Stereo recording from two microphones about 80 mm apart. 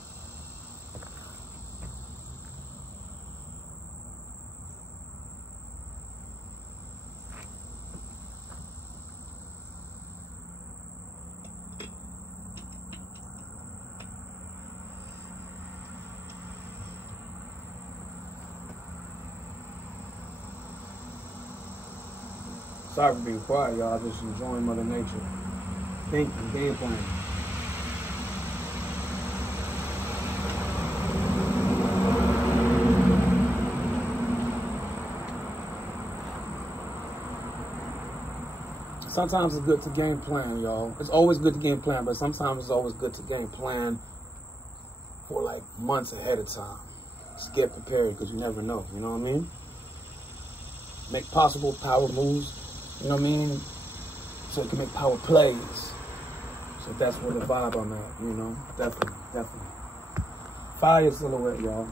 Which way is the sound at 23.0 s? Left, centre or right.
Left.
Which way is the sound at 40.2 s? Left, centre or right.
Right.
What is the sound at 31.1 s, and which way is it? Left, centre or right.
Vehicle, left.